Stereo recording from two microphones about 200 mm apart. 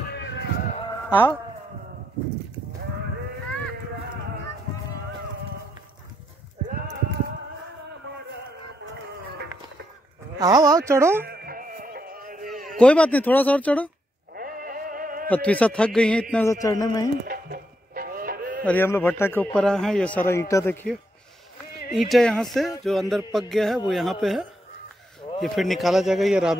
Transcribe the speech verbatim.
आओ आओ आओ चढ़ो, कोई बात नहीं, थोड़ा सा और चढ़ो। पृथ्वी सा थक गई है इतना सा चढ़ने में ही। और ये हम लोग भट्टा के ऊपर आए हैं। ये सारा ईंटा देखिए, ईंटा यहाँ से जो अंदर पक गया है वो यहाँ पे है, ये फिर निकाला जाएगा। ये राबी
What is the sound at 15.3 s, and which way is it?
A man's voice, 5° left (ahead or behind).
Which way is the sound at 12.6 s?
5° left (ahead or behind).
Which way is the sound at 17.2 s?
50° right (ahead or behind).